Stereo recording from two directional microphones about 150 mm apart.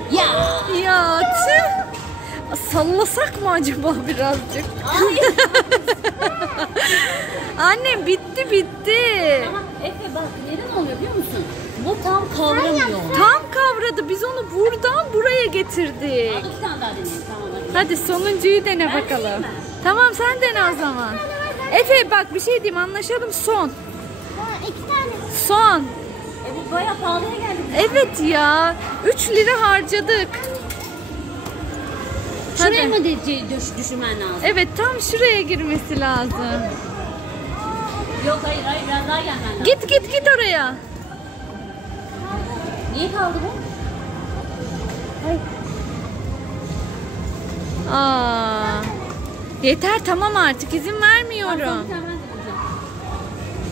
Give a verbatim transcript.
Ya. Ya tüh. Sallasak mı acaba birazcık? Hayır. Annem bitti bitti. Ama Efe bak neden oluyor biliyor musun? Bu tam kavramıyor. Tam kavradı. Biz onu buradan buraya getirdik. Hadi bir tane daha deneyim. Tamam hadi. Hadi sonuncuyu dene ben bakalım. Tamam sen dene o zaman. Efe bak bir şey diyeyim anlaşalım son. Ha, iki tane. Son. Evet bayağı pahalıya geldik. Evet ya. üç lira harcadık. Şuraya mı düş, düşürmen lazım? Evet tam şuraya girmesi lazım. Yok hayır hayır biraz daha gelmen lazım. Git git git oraya. Niye kaldı bu? Hayır. Aa. Yeter tamam artık izin vermiyorum.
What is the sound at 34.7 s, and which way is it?
Speech, 15° right (ahead or behind).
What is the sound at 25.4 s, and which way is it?
A woman's voice, centre (ahead or behind).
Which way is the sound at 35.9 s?
5° right (ahead or behind).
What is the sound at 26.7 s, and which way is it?
Speech, 15° left (ahead or behind).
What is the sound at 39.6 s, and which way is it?
A woman's voice, 5° left (ahead or behind).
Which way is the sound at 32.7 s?
70° right (ahead or behind).